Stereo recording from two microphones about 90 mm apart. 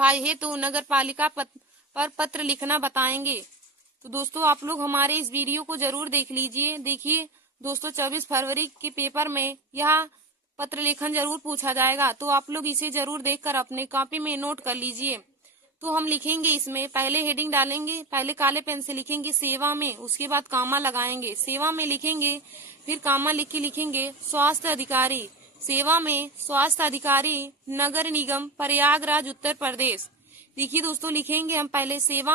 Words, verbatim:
हेतु नगर पालिका पर पत्र लिखना बताएंगे। तो दोस्तों आप लोग हमारे इस वीडियो को जरूर देख लीजिए। देखिए दोस्तों चौबीस फरवरी के पेपर में यह पत्र लेखन जरूर पूछा जाएगा, तो आप लोग इसे जरूर देखकर अपने कॉपी में नोट कर लीजिए। तो हम लिखेंगे इसमें, पहले हेडिंग डालेंगे, पहले काले पेन से लिखेंगे सेवा में, उसके बाद कामा लगाएंगे, सेवा में लिखेंगे, फिर कामा लिख के लिखेंगे स्वास्थ्य अधिकारी, सेवा में स्वास्थ्य अधिकारी नगर निगम प्रयागराज उत्तर प्रदेश। देखिए दोस्तों लिखेंगे हम पहले सेवा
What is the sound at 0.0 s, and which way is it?
A woman's voice, 15° right (ahead or behind).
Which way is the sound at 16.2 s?
20° right (ahead or behind).